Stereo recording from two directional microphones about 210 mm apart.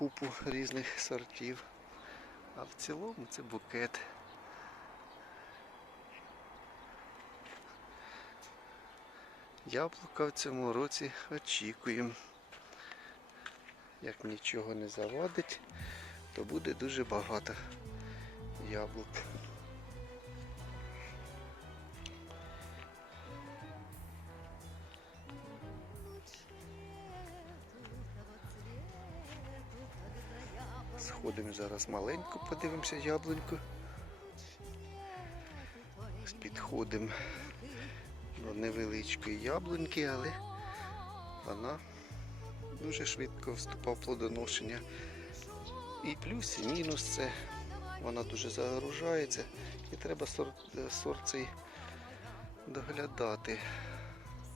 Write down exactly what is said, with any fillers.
купу різних сортів. А в цілому це букет. Яблука в цьому році очікуємо. Як нічого не завадить, то буде дуже багато яблук. Сходимо зараз маленьку, подивимося яблуньку. Підходимо до невеличкої яблуньки, але вона дуже швидко вступає в плодоношення. І плюс, і мінус це вона дуже загружається і треба сорт, сорт цей доглядати.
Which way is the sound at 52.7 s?
5° right (ahead or behind).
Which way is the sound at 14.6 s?
20° left (ahead or behind).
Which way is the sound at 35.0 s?
Centre (ahead or behind).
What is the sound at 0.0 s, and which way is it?
Speech, 10° right (ahead or behind).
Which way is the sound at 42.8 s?
Centre (ahead or behind).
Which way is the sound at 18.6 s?
5° left (ahead or behind).